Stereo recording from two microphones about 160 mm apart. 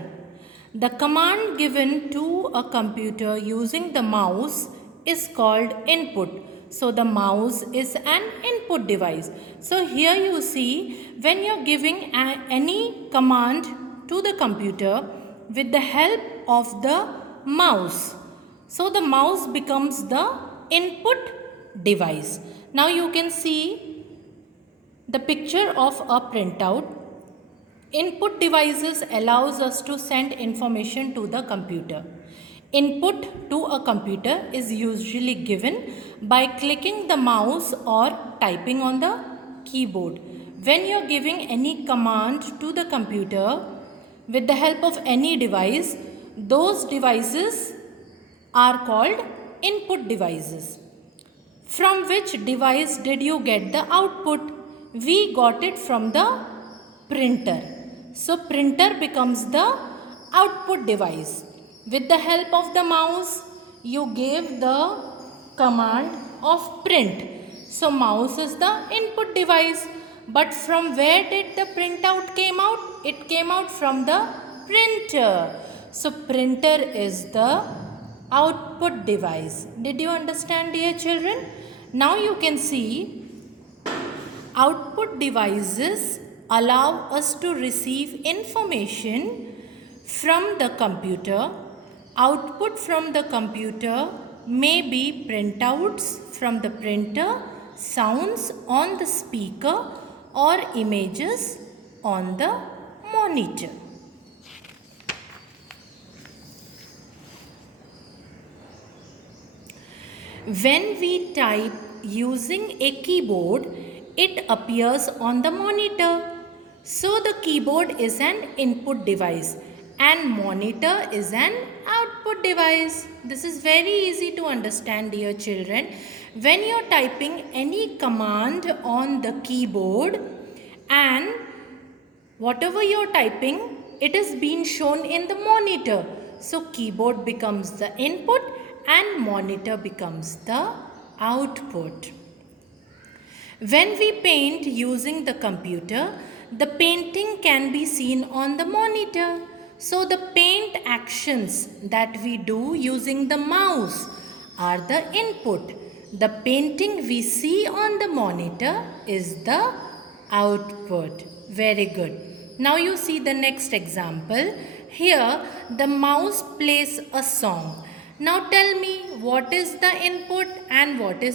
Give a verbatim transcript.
The command given to a computer using the mouse is called input. So the mouse is an input device. So here you see, when you are giving a, any command to the computer with the help of the mouse, so the mouse becomes the input device. Now you can see the picture of a printout. Input devices allows us to send information to the computer. Input to a computer is usually given by clicking the mouse or typing on the keyboard. When you are giving any command to the computer with the help of any device, those devices are called input devices. From which device did you get the output? We got it from the printer. So printer becomes the output device. With the help of the mouse, you gave the command of print. So mouse is the input device. But from where did the printout came out? It came out from the printer. So printer is the output device. Did you understand, dear children? Now you can see output devices allow us to receive information from the computer. Output from the computer may be printouts from the printer, sounds on the speaker, or images on the monitor. When we type using a keyboard, it appears on the monitor. So the keyboard is an input device and monitor is an output device. This is very easy to understand, dear children. When you are typing any command on the keyboard and whatever you are typing, it is being shown in the monitor. So keyboard becomes the input and monitor becomes the output. When we paint using the computer, the painting can be seen on the monitor. So the paint actions that we do using the mouse are the input. The painting we see on the monitor is the output. Very good. Now you see the next example. Here the mouse plays a song. Now tell me, what is the input and what is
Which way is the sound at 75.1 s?
25° right (ahead or behind).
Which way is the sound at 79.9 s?
25° right (ahead or behind).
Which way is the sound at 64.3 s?
30° right (ahead or behind).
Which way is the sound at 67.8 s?
25° right (ahead or behind).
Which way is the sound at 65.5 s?
40° right (ahead or behind).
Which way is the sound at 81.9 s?
30° right (ahead or behind).